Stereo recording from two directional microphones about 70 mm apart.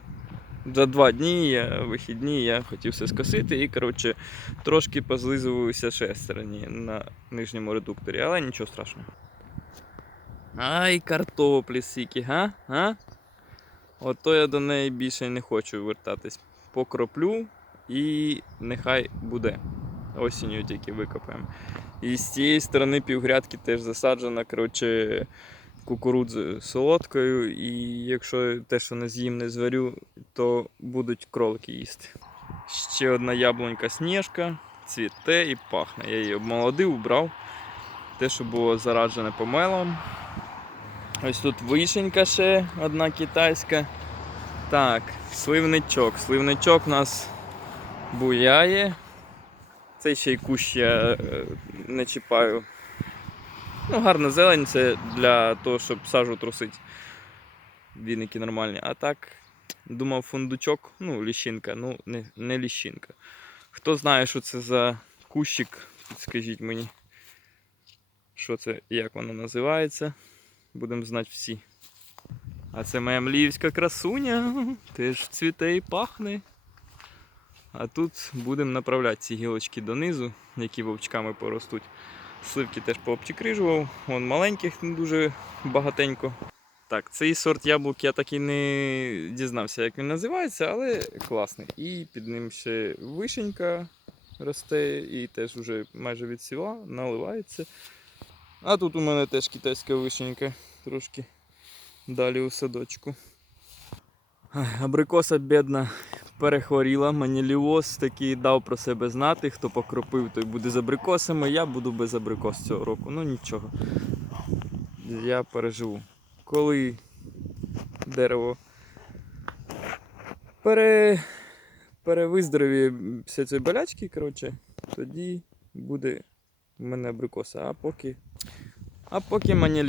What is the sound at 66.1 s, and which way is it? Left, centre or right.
Speech, right.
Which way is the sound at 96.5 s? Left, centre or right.
Right.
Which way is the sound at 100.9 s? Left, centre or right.
Right.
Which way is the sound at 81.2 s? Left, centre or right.
Right.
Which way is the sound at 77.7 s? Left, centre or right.
Centre.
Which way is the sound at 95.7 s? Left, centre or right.
Right.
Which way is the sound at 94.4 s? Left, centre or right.
Right.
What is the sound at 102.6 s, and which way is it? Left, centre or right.
Speech, right.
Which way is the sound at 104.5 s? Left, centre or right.
Right.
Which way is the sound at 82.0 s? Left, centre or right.
Centre.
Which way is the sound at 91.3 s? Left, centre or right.
Right.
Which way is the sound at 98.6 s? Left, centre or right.
Right.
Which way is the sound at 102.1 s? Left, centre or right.
Right.